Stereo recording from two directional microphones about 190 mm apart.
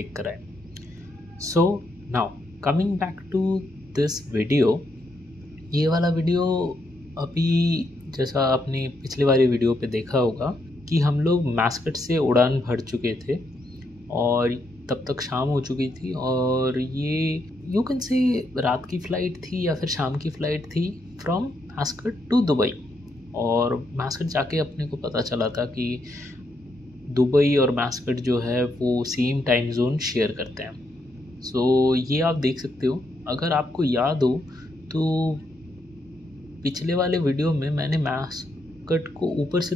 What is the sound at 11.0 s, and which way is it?
Speech, 15° right (ahead or behind).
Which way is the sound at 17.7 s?
20° right (ahead or behind).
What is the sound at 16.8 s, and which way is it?
Mantra, 55° right (ahead or behind).